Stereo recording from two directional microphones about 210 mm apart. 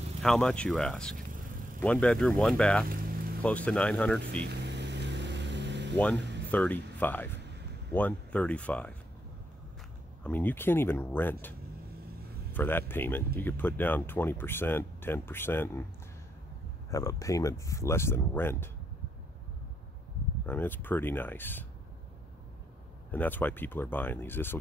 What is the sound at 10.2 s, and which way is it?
Speech, 10° left (ahead or behind).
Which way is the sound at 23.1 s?
10° left (ahead or behind).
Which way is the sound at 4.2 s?
55° right (ahead or behind).